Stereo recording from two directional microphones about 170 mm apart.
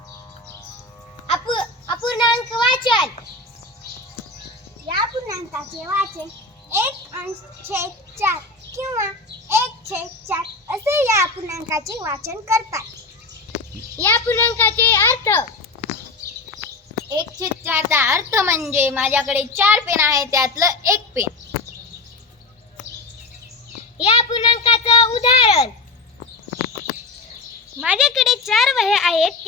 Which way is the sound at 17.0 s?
25° right (ahead or behind).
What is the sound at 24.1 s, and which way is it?
A child's voice, 25° left (ahead or behind).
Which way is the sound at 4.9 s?
25° right (ahead or behind).